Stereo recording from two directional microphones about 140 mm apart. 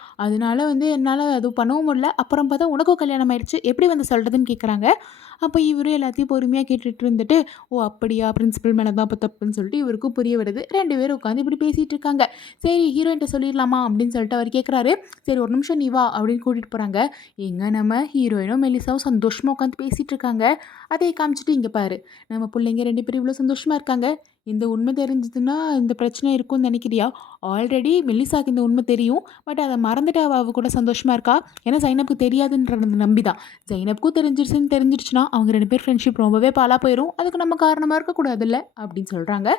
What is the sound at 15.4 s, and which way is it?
Speech, 15° left (ahead or behind).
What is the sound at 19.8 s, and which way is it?
A woman's voice, 40° left (ahead or behind).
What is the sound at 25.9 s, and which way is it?
Speech, 45° left (ahead or behind).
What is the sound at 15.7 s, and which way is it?
A woman's voice, 30° left (ahead or behind).